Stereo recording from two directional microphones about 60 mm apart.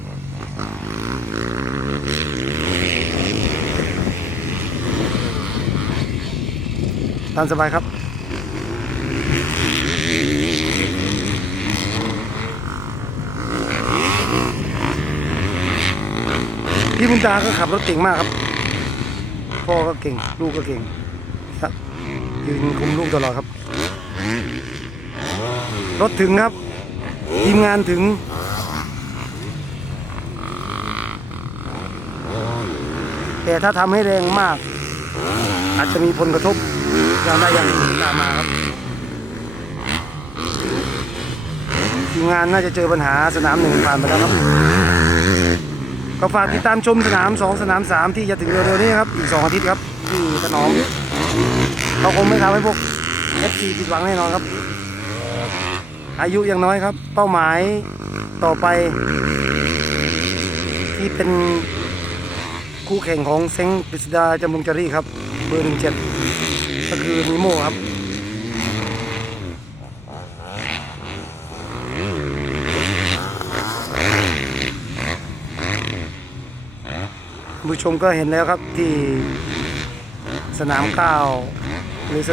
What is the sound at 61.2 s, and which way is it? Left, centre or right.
Speech, right.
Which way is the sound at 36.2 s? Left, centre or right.
Right.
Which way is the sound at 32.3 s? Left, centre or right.
Left.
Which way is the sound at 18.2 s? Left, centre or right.
Centre.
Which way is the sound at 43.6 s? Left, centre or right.
Left.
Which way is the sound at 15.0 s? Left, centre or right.
Right.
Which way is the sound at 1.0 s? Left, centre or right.
Right.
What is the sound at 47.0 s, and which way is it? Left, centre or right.
Speech, centre.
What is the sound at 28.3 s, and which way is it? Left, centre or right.
Dog, left.